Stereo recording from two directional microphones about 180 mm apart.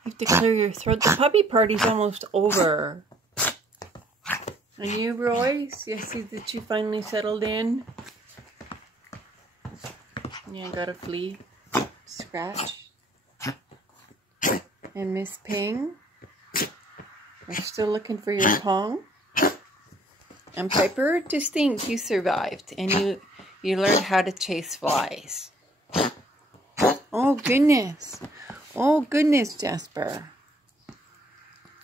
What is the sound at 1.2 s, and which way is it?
Speech, 35° right (ahead or behind).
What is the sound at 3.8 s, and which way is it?
Dog, 20° left (ahead or behind).